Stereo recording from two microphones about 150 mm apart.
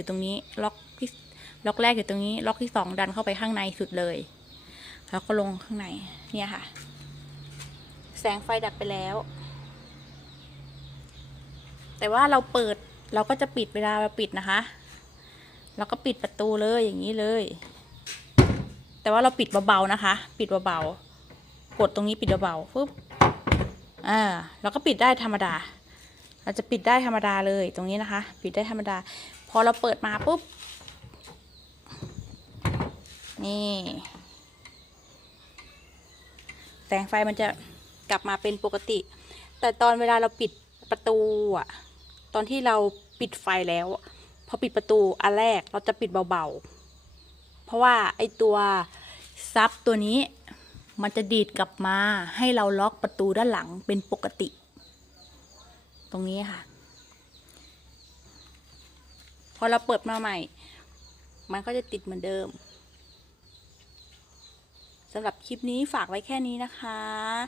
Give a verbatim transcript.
ตรงนี้ล็อกที่ล็อกแรกอยู่ตรงนี้ล็อกที่สองดันเข้าไปข้างในสุดเลยแล้วก็ลงข้างในเนี่ยค่ะแสงไฟดับไปแล้วแต่ว่าเราเปิดเราก็จะปิดเวลาเราปิดนะคะเราก็ปิดประตูเลยอย่างนี้เลยแต่ว่าเราปิดเบาๆนะคะปิดเบาๆกดตรงนี้ปิดเบาๆปุ๊บอ่าเราก็ปิดได้ธรรมดาเราจะปิดได้ธรรมดาเลยตรงนี้นะคะปิดได้ธรรมดาพอเราเปิดมาปุ๊บนี่แสงไฟมันจะกลับมาเป็นปกติแต่ตอนเวลาเราปิดประตูอ่ะตอนที่เราปิดไฟแล้วพอปิดประตูอันแรกเราจะปิดเบาๆเพราะว่าไอตัวซับตัวนี้มันจะดีดกลับมาให้เราล็อกประตูด้านหลังเป็นปกติตรงนี้ค่ะพอเราเปิดมาใหม่มันก็จะติดเหมือนเดิมสำหรับคลิปนี้ฝากไว้แค่นี้นะคะ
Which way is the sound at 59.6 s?
5° left (ahead or behind).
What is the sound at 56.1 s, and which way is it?
Speech, 25° left (ahead or behind).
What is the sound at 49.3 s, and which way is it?
Speech, centre (ahead or behind).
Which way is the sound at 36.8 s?
5° right (ahead or behind).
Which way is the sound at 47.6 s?
5° right (ahead or behind).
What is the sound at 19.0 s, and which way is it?
A woman's voice, centre (ahead or behind).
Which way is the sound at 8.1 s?
5° right (ahead or behind).